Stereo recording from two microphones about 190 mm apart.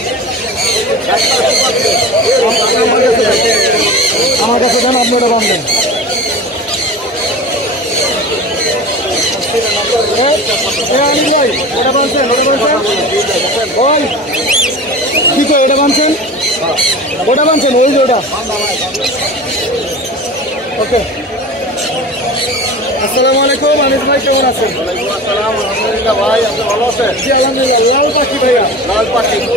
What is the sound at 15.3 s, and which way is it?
Speech, 45° left (ahead or behind).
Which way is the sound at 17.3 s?
40° left (ahead or behind).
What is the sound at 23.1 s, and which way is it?
A man's voice, 65° left (ahead or behind).